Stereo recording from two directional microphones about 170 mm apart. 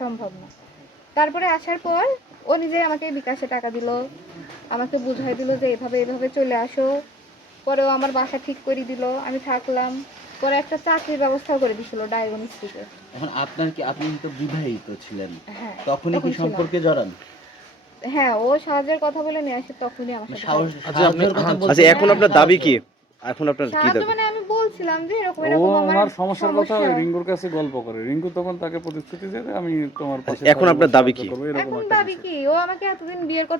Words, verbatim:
সম্ভব না। তারপরে আসার পর ও নিজে আমাকে বিকাশে টাকা দিল, আমাকে বুঝাই দিল যে এভাবে এভাবে চলে আসো। পরেও আমার বাসা ঠিক করে দিল, আমি থাকলাম। পরে একটা চাকরির ব্যবস্থা করে দিছিল ডায়গন স্ট্রিটে। এখন আপনার কি, আপনি তো বিবাহিত ছিলেন, হ্যাঁ, তখনই কি সম্পর্কে জড়ান? হ্যাঁ, ও সাহায্যের কথা বলে নিয়ে আসে, তখনই আমার সাথে। আচ্ছা আপনার কথা বলছেন, আচ্ছা এখন আপনার দাবি কি? এখন আপনার কি দাবি? মানে আমি বলছিলাম যে এরকম এরকম আমার সমস্যার কথা রিঙ্গুর কাছে গল্প করে। রিঙ্গু তখন তাকে প্রতিশ্রুতি দেয় আমি তোমার পাশে। এখন আপনার দাবি কি? এখন দাবি কি? ও আমাকে এতদিন বিয়ের কথা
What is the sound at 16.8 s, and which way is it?
Speech, 30° left (ahead or behind).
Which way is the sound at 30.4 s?
30° left (ahead or behind).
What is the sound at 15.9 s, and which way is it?
Speech, 35° left (ahead or behind).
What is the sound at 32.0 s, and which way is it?
A woman's voice, 35° left (ahead or behind).